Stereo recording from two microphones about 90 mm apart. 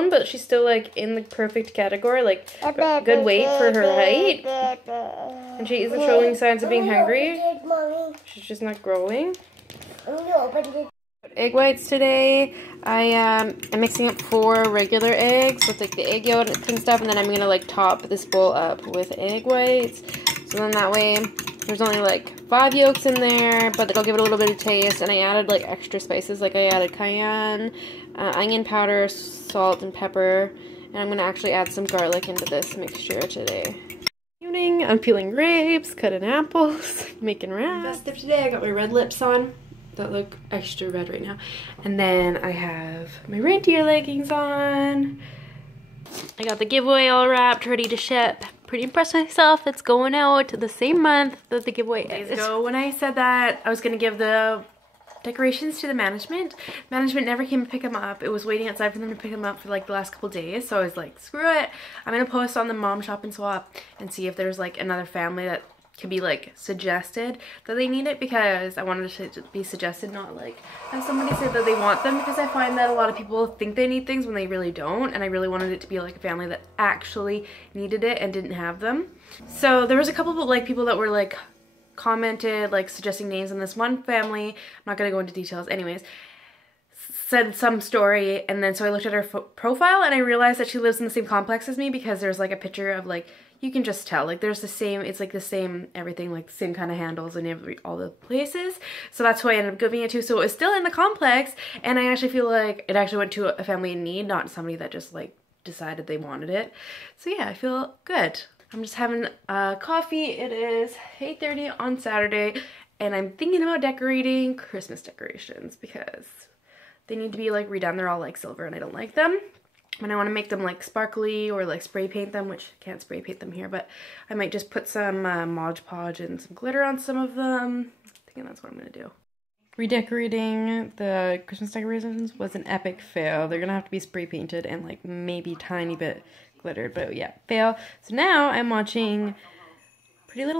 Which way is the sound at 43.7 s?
20° right (ahead or behind).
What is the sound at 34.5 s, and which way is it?
A woman's voice, 35° right (ahead or behind).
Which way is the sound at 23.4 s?
40° left (ahead or behind).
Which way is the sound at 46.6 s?
5° right (ahead or behind).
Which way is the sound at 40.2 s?
70° right (ahead or behind).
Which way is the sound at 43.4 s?
50° right (ahead or behind).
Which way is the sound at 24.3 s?
35° left (ahead or behind).